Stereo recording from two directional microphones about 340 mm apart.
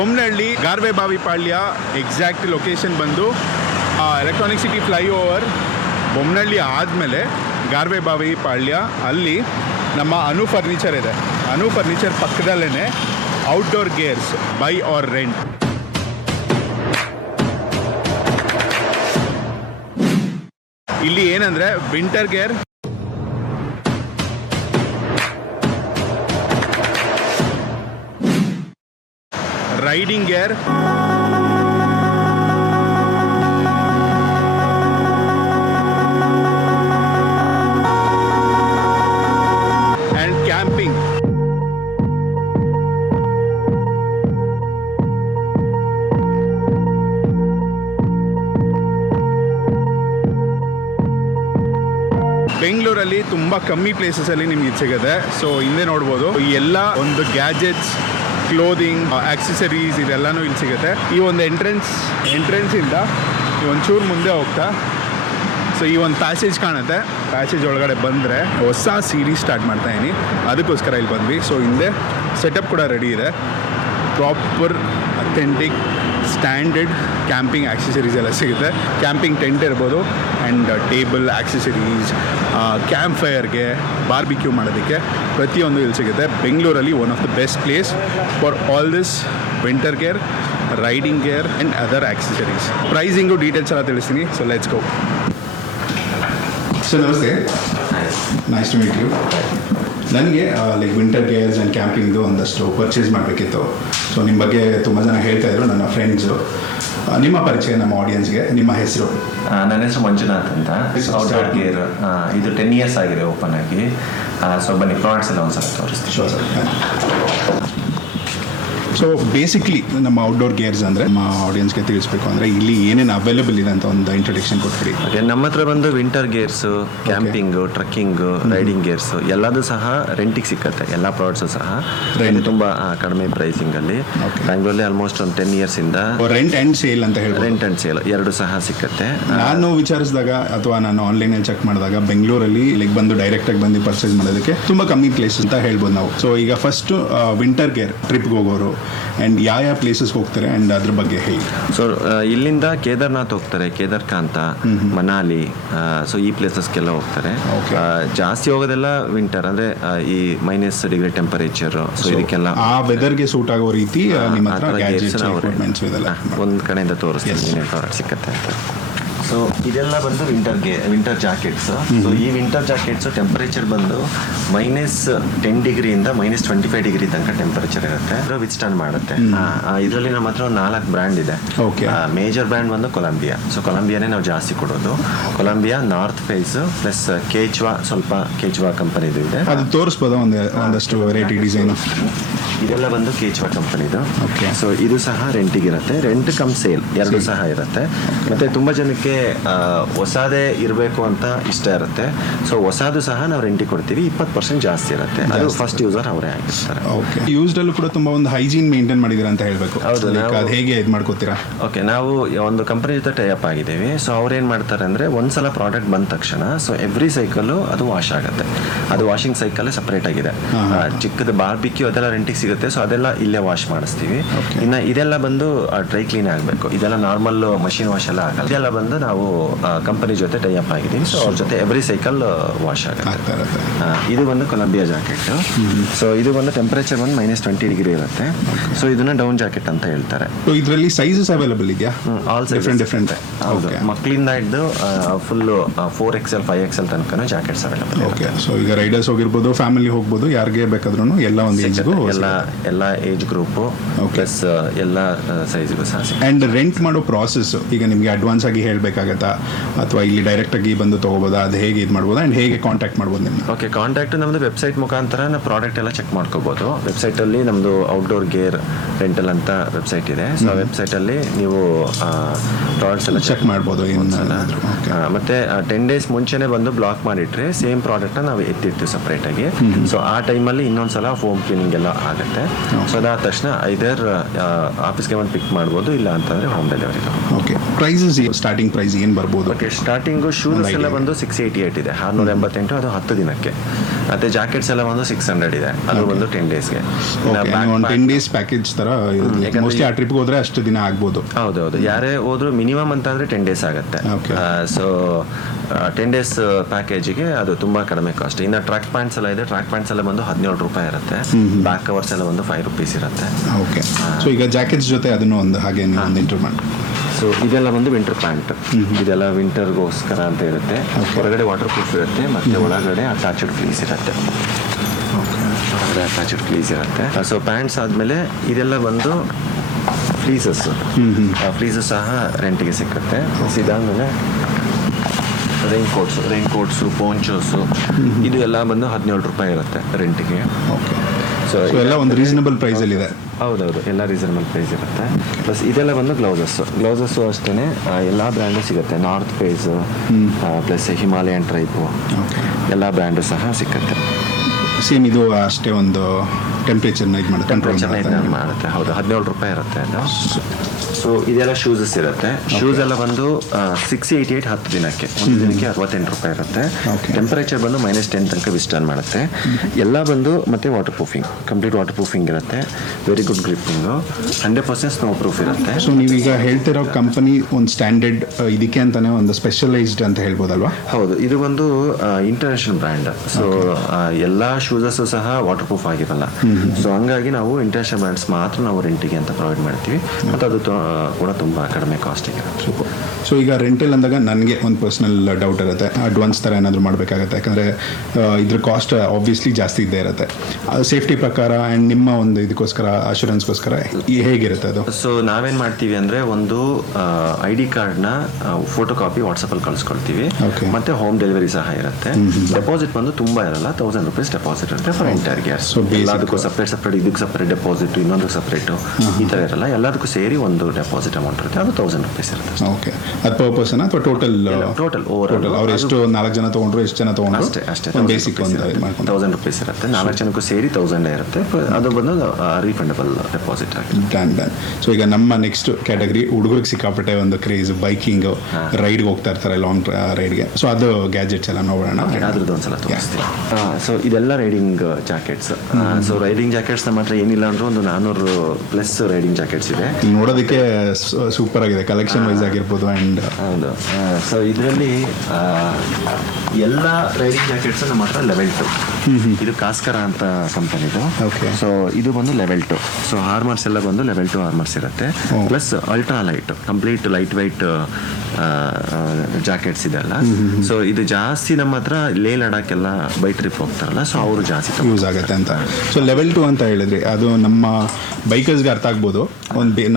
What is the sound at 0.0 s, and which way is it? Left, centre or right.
Speech, centre.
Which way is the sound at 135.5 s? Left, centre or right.
Centre.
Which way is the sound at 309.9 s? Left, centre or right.
Centre.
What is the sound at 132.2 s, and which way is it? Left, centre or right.
A man's voice, centre.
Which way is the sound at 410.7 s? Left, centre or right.
Centre.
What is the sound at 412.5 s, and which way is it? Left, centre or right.
Speech, centre.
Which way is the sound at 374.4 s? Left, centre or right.
Centre.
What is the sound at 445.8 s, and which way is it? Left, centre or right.
Speech, centre.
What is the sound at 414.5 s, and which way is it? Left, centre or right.
Speech, centre.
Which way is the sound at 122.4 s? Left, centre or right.
Centre.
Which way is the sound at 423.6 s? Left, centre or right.
Centre.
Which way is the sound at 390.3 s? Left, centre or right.
Centre.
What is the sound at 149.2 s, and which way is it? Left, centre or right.
Speech, centre.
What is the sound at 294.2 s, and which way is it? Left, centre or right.
Speech, centre.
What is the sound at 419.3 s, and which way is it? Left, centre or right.
Speech, centre.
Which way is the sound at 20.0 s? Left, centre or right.
Centre.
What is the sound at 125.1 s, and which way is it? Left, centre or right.
A man's voice, centre.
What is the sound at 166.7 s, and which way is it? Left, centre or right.
Speech, centre.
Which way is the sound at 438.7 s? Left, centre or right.
Centre.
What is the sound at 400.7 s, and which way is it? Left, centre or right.
Speech, centre.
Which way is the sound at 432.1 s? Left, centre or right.
Centre.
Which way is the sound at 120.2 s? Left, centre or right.
Centre.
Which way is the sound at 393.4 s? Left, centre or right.
Centre.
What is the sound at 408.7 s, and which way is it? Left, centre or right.
Speech, centre.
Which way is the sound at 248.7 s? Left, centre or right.
Centre.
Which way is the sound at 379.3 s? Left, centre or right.
Centre.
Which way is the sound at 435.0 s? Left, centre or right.
Centre.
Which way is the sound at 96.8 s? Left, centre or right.
Centre.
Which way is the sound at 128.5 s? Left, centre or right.
Centre.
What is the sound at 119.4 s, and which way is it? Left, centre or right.
Speech, centre.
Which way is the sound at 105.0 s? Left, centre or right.
Centre.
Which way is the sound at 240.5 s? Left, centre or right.
Centre.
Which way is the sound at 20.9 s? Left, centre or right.
Centre.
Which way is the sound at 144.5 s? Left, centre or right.
Centre.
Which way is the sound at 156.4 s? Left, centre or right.
Centre.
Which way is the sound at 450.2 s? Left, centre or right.
Centre.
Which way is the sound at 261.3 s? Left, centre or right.
Centre.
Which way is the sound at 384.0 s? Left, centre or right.
Centre.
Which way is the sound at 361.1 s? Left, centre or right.
Centre.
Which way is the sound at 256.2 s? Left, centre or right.
Centre.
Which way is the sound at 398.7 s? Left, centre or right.
Centre.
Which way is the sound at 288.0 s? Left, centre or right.
Centre.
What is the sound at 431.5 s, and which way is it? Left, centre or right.
Speech, centre.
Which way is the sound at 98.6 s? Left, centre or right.
Centre.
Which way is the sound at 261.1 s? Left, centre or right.
Centre.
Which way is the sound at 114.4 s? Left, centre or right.
Centre.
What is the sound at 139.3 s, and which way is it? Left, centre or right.
A man's voice, centre.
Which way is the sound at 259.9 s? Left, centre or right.
Centre.